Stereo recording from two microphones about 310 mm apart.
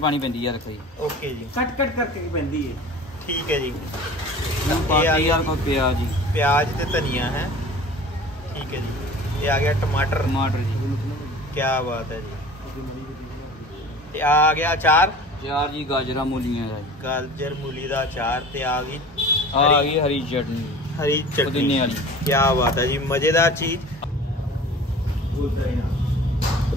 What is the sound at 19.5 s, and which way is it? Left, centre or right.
Speech, centre.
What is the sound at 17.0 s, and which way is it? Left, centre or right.
Speech, centre.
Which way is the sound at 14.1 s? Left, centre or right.
Centre.